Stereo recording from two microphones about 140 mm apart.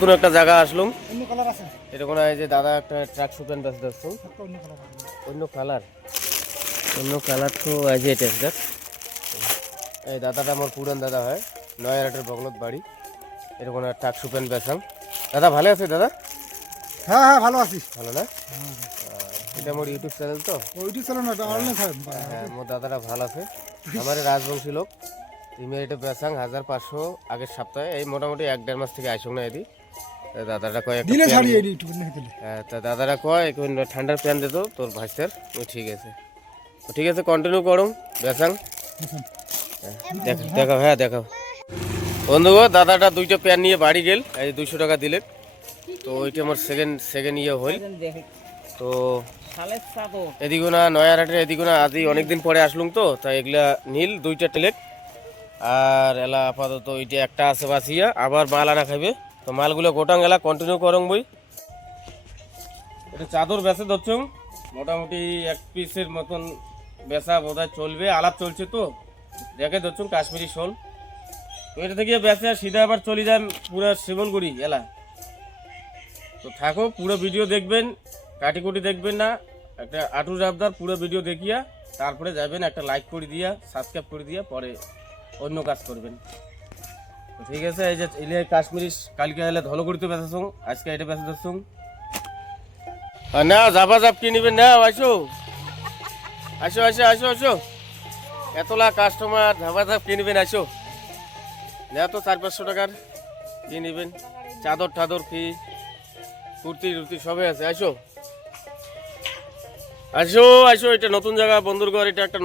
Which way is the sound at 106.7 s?
10° left (ahead or behind).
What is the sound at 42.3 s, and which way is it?
Speech, centre (ahead or behind).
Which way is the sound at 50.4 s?
5° right (ahead or behind).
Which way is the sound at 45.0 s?
Centre (ahead or behind).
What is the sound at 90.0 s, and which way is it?
A man's voice, 5° right (ahead or behind).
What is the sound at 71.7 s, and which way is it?
A man's voice, 15° right (ahead or behind).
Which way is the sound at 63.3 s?
5° right (ahead or behind).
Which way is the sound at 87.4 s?
10° right (ahead or behind).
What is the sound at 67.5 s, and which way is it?
A man's voice, 15° right (ahead or behind).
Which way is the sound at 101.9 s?
Centre (ahead or behind).